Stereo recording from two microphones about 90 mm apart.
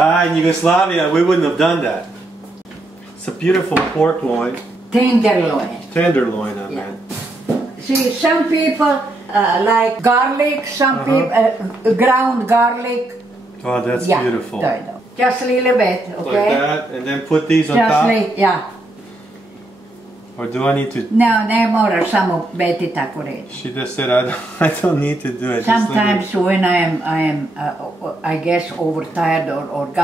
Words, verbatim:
Ah, in Yugoslavia, we wouldn't have done that. It's a beautiful pork loin. Tenderloin. Tenderloin, I yeah. meant. See, some people uh, like garlic, some uh-huh. people uh, ground garlic. Oh, that's yeah, beautiful. Just a little bit, okay? Like that, and then put these on Just top? Like, yeah. Or do I need to? No, ne moraš samo beti tako reći. She just said I don't, I don't need to do it. Sometimes when I am, I am, uh, I guess overtired or, or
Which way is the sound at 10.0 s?
35° right (ahead or behind).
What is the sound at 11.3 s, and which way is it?
Speech, 25° right (ahead or behind).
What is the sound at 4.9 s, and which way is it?
Speech, 5° right (ahead or behind).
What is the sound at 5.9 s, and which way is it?
Speech, 15° left (ahead or behind).